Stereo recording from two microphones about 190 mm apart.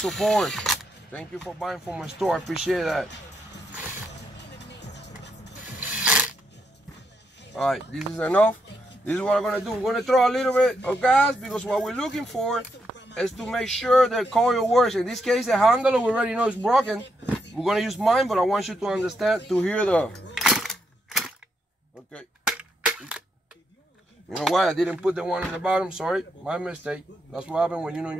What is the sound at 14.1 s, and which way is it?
Speech, centre (ahead or behind).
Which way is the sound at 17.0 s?
65° left (ahead or behind).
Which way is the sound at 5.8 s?
10° right (ahead or behind).